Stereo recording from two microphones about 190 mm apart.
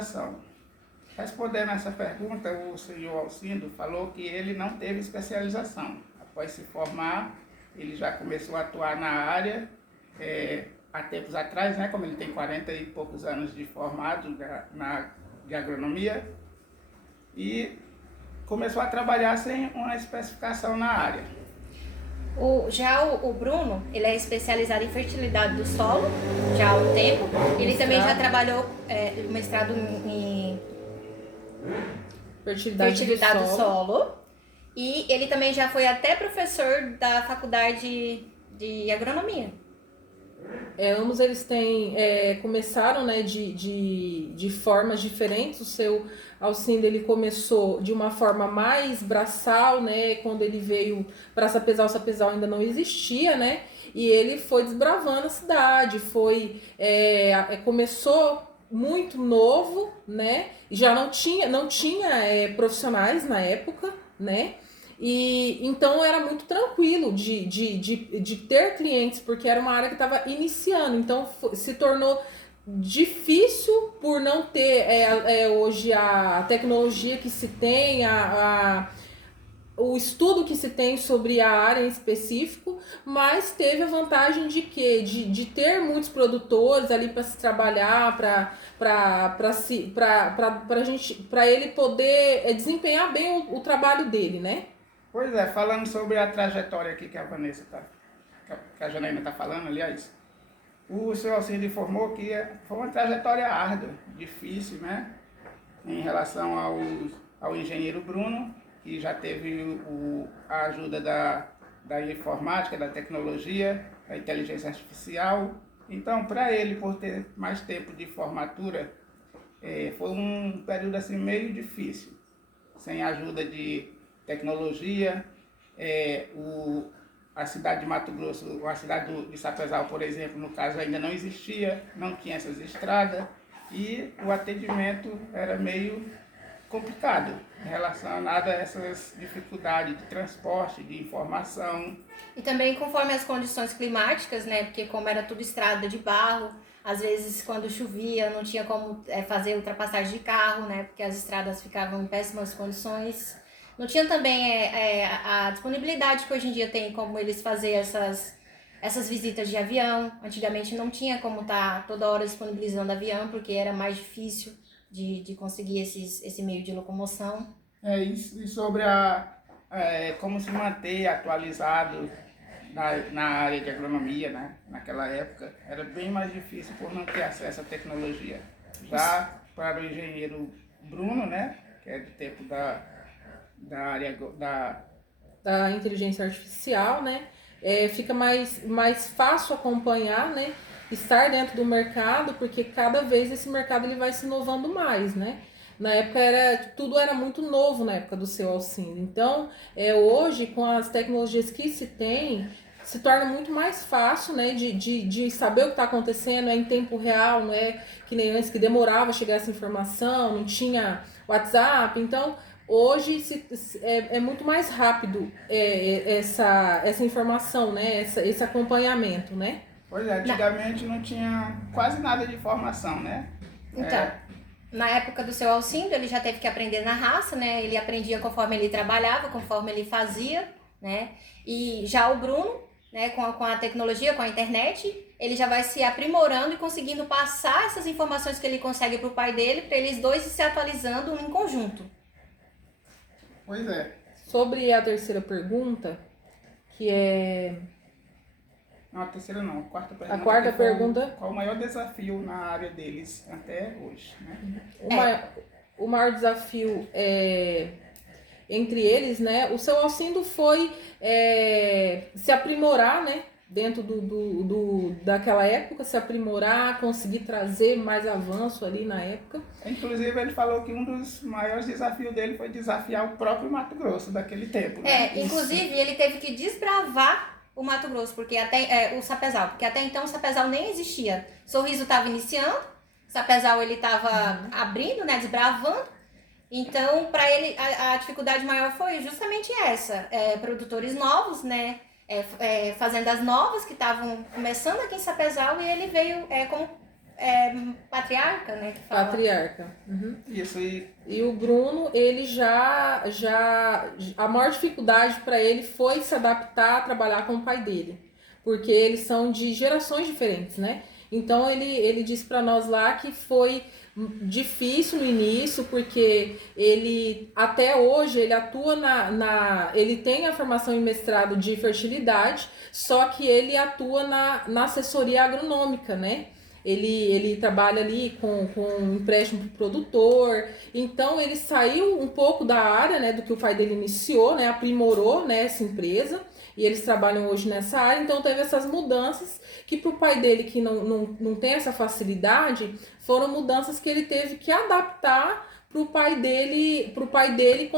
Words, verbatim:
Respondendo essa pergunta, o senhor Alcindo falou que ele não teve especialização. Após se formar, ele já começou a atuar na área é, há tempos atrás, né, como ele tem quarenta e poucos anos de formado na, de agronomia, e começou a trabalhar sem uma especificação na área. O, já o, o Bruno, ele é especializado em fertilidade do solo, já há um tempo. Ele também já trabalhou é, mestrado em fertilidade, fertilidade do, do solo. solo. E ele também já foi até professor da faculdade de agronomia. É, ambos eles têm, é, começaram, né, de, de, de formas diferentes. O seu Alcindo, ele começou de uma forma mais braçal, né, quando ele veio para Sapezal, Sapezal ainda não existia, né, e ele foi desbravando a cidade, foi, é, começou muito novo, né, já não tinha, não tinha é, profissionais na época, né, e então era muito tranquilo de, de, de, de ter clientes, porque era uma área que estava iniciando, então se tornou difícil por não ter é, é, hoje a tecnologia que se tem, a, a, o estudo que se tem sobre a área em específico, mas teve a vantagem de quê? De, de ter muitos produtores ali para se trabalhar, para para si, para gente, para ele poder é, desempenhar bem o, o trabalho dele, né? Pois é, falando sobre a trajetória aqui que a Vanessa tá, que a Janaína está falando, aliás, o senhor Alcindo informou que foi uma trajetória árdua, difícil, né? Em relação ao, ao engenheiro Bruno, que já teve o, a ajuda da, da informática, da tecnologia, da inteligência artificial. Então, para ele, por ter mais tempo de formatura, é, foi um período assim meio difícil, sem a ajuda de tecnologia. É, o, a cidade de Mato Grosso, a cidade do, de Sapezal, por exemplo, no caso, ainda não existia, não tinha essas estradas, e o atendimento era meio complicado, relacionado a essas dificuldades de transporte, de informação. E também conforme as condições climáticas, né, porque como era tudo estrada de barro, às vezes quando chovia não tinha como é, fazer ultrapassagem de carro, né, porque as estradas ficavam em péssimas condições. Não tinha também é, é, a disponibilidade que hoje em dia tem, como eles fazer essas, essas visitas de avião. Antigamente não tinha como estar toda hora disponibilizando avião, porque era mais difícil de, de conseguir esses, esse meio de locomoção. É isso, e sobre a, é, como se manter atualizado na, na área de agronomia, né? Naquela época, era bem mais difícil por não ter acesso à tecnologia. Já para o engenheiro Bruno, né? Que é do tempo da... da área da da inteligência artificial, né? É, fica mais, mais fácil acompanhar, né? Estar dentro do mercado, porque cada vez esse mercado ele vai se inovando mais, né? Na época era, tudo era muito novo na época do seu Alcino. Então, é, hoje, com as tecnologias que se tem, se torna muito mais fácil, né, de, de, de saber o que está acontecendo, é em tempo real, não é que nem antes que demorava a chegar essa informação, não tinha WhatsApp. Então, hoje se, é, é muito mais rápido é, essa, essa informação, né, essa, esse acompanhamento, né? Pois é, antigamente não tinha quase nada de informação, né? Então... É. Na época do seu Alcindo, ele já teve que aprender na raça, né? Ele aprendia conforme ele trabalhava, conforme ele fazia, né? E já o Bruno, né, com a, com a tecnologia, com a internet, ele já vai se aprimorando e conseguindo passar essas informações que ele consegue para o pai dele, para eles dois se atualizando em conjunto. Pois é. Sobre a terceira pergunta, que é... Não, a terceira não, a quarta pergunta. A quarta pergunta... Qual o maior desafio na área deles até hoje, né? O, é. maior, o maior desafio é, entre eles, né? O seu Alcindo foi é, se aprimorar, né? Dentro do, do, do, daquela época, se aprimorar, conseguir trazer mais avanço ali na época. Inclusive, ele falou que um dos maiores desafios dele foi desafiar o próprio Mato Grosso daquele tempo. Né? É, inclusive, Isso. ele teve que desbravar o Mato Grosso, porque até é, o Sapezal, porque até então o Sapezal nem existia. Sorriso estava iniciando, o Sapezal ele estava uhum. abrindo, né, desbravando. Então, para ele, a, a dificuldade maior foi justamente essa. É, produtores novos, né, é, é, fazendas novas que estavam começando aqui em Sapezal, e ele veio é, como é, patriarca, né, que fala. Patriarca. Uhum. Isso aí. E o Bruno, ele já, já, a maior dificuldade para ele foi se adaptar a trabalhar com o pai dele, porque eles são de gerações diferentes, né? Então ele, ele disse para nós lá que foi difícil no início, porque ele até hoje ele atua na, na ele tem a formação em mestrado de fertilidade, só que ele atua na, na assessoria agronômica, né? Ele, ele trabalha ali com, com um empréstimo para o produtor. Então ele saiu um pouco da área, né, do que o pai dele iniciou, né, aprimorou, né, essa empresa, e eles trabalham hoje nessa área. Então teve essas mudanças que para o pai dele, que não, não, não tem essa facilidade, foram mudanças que ele teve que adaptar para o pai dele, para o pai dele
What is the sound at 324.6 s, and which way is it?
A woman's voice, 20° left (ahead or behind).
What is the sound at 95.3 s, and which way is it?
Speech, 5° left (ahead or behind).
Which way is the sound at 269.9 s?
5° left (ahead or behind).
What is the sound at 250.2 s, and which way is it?
A woman's voice, 20° left (ahead or behind).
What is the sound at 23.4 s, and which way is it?
A woman's voice, 10° right (ahead or behind).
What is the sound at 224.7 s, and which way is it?
A woman's voice, 15° right (ahead or behind).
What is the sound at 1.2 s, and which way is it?
Speech, 5° left (ahead or behind).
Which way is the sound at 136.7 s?
5° left (ahead or behind).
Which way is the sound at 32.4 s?
20° left (ahead or behind).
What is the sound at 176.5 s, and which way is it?
Speech, 5° left (ahead or behind).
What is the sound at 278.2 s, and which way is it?
A woman's voice, 15° right (ahead or behind).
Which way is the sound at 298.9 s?
20° left (ahead or behind).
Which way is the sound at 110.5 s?
5° left (ahead or behind).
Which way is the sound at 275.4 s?
15° right (ahead or behind).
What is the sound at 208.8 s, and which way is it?
A woman's voice, 20° left (ahead or behind).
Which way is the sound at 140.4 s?
Centre (ahead or behind).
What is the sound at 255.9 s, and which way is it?
A woman's voice, 15° left (ahead or behind).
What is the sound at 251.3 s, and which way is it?
Speech, 5° left (ahead or behind).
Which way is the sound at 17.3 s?
5° left (ahead or behind).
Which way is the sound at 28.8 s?
15° right (ahead or behind).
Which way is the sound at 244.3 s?
20° left (ahead or behind).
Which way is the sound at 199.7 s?
20° left (ahead or behind).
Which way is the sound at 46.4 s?
20° left (ahead or behind).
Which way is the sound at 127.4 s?
5° left (ahead or behind).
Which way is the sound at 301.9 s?
20° left (ahead or behind).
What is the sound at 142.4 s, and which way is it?
A woman's voice, 15° right (ahead or behind).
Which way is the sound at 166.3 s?
15° right (ahead or behind).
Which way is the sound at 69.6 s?
20° left (ahead or behind).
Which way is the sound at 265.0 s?
20° left (ahead or behind).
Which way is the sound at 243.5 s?
5° left (ahead or behind).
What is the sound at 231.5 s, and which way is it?
A woman's voice, 15° right (ahead or behind).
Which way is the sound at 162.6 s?
15° right (ahead or behind).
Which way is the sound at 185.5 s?
20° left (ahead or behind).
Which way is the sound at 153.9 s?
15° right (ahead or behind).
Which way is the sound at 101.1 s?
5° left (ahead or behind).